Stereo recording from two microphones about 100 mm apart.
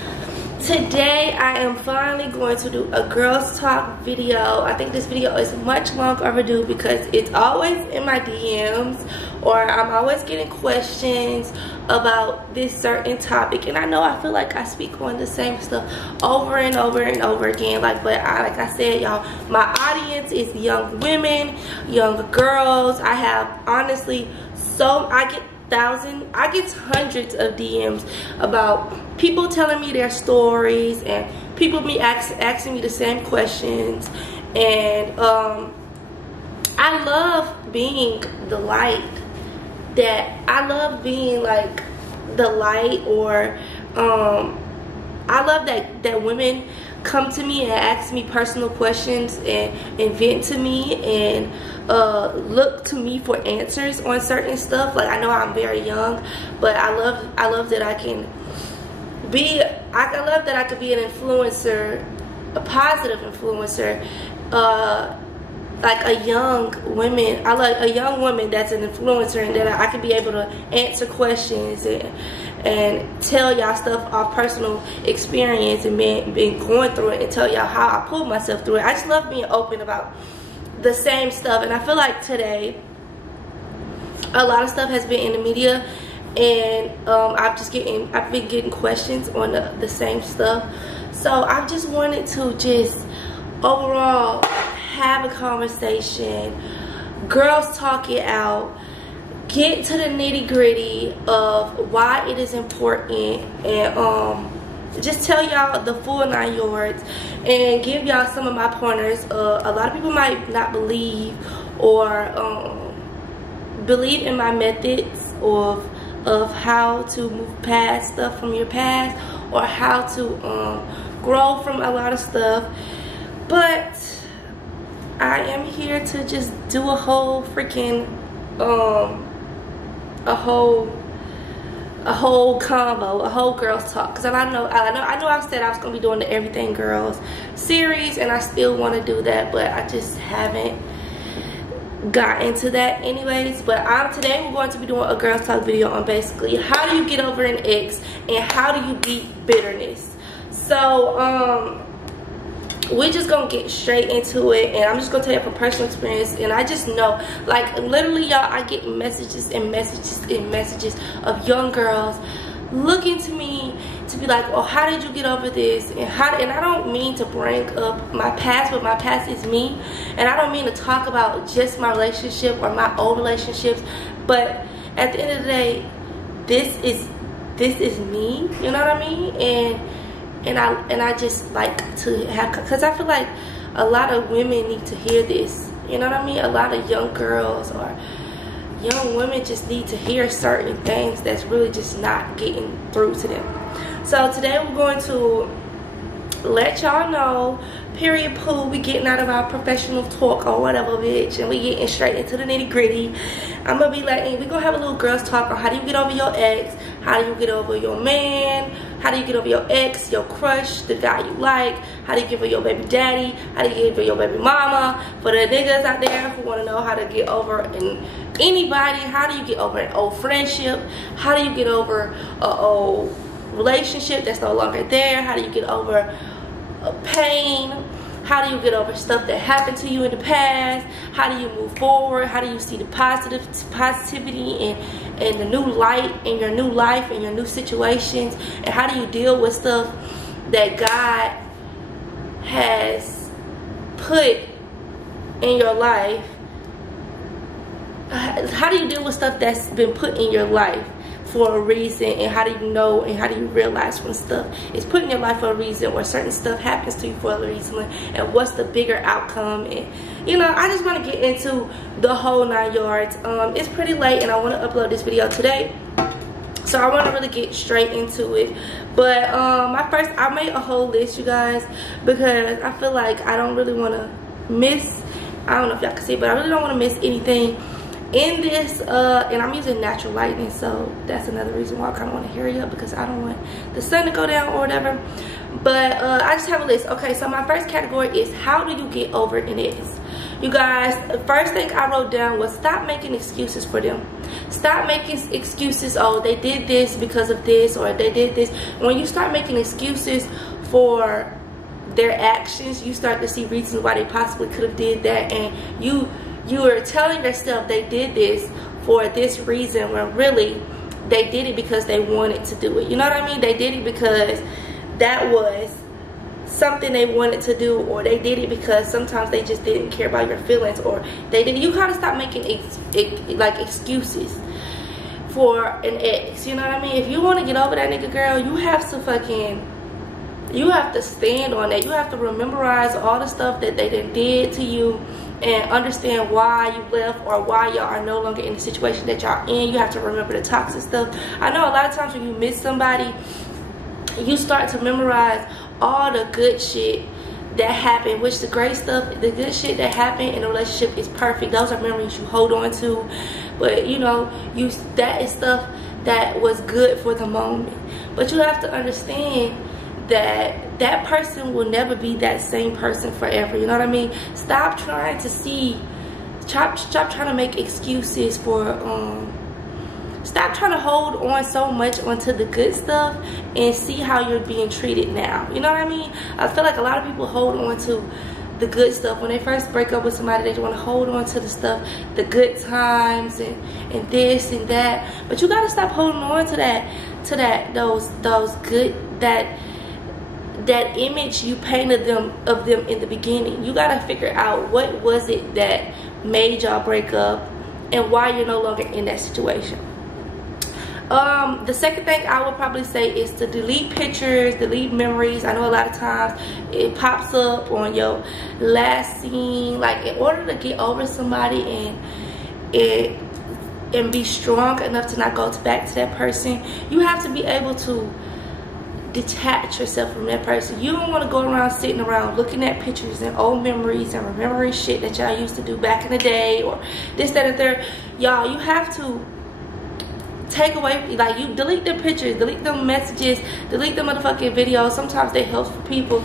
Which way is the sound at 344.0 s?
15° right (ahead or behind).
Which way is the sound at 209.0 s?
10° right (ahead or behind).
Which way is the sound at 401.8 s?
15° right (ahead or behind).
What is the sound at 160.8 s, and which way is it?
A woman's voice, 15° right (ahead or behind).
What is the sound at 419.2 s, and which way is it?
A woman's voice, 15° right (ahead or behind).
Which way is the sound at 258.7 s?
15° right (ahead or behind).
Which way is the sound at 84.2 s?
15° right (ahead or behind).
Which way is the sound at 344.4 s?
10° right (ahead or behind).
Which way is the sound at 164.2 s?
15° right (ahead or behind).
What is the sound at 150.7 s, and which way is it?
A woman's voice, 15° right (ahead or behind).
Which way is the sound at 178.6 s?
15° right (ahead or behind).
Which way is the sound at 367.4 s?
15° right (ahead or behind).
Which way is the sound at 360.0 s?
15° right (ahead or behind).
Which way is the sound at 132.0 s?
15° right (ahead or behind).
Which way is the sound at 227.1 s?
15° right (ahead or behind).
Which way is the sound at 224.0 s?
15° right (ahead or behind).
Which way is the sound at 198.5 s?
10° right (ahead or behind).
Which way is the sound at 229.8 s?
15° right (ahead or behind).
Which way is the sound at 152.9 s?
15° right (ahead or behind).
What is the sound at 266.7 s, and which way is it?
A woman's voice, 15° right (ahead or behind).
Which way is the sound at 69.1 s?
15° right (ahead or behind).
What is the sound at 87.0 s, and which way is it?
A woman's voice, 15° right (ahead or behind).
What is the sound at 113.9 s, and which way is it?
A woman's voice, 15° right (ahead or behind).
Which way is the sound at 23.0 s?
10° right (ahead or behind).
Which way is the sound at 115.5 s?
15° right (ahead or behind).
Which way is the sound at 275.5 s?
15° right (ahead or behind).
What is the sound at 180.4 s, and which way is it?
A woman's voice, 15° right (ahead or behind).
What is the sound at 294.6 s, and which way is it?
A woman's voice, 15° right (ahead or behind).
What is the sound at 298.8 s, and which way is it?
A woman's voice, 15° right (ahead or behind).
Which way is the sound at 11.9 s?
15° right (ahead or behind).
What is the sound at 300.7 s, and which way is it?
A woman's voice, centre (ahead or behind).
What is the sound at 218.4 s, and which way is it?
A woman's voice, 15° right (ahead or behind).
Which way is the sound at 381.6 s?
15° right (ahead or behind).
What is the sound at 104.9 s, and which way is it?
A woman's voice, 15° right (ahead or behind).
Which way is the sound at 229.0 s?
15° right (ahead or behind).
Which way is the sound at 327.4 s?
15° right (ahead or behind).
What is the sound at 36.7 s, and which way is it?
A woman's voice, 10° right (ahead or behind).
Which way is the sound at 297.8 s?
15° right (ahead or behind).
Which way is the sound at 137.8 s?
15° right (ahead or behind).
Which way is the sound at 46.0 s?
10° right (ahead or behind).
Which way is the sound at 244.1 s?
10° right (ahead or behind).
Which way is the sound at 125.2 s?
10° right (ahead or behind).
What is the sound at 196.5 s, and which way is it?
A woman's voice, 15° right (ahead or behind).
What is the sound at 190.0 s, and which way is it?
A woman's voice, 15° right (ahead or behind).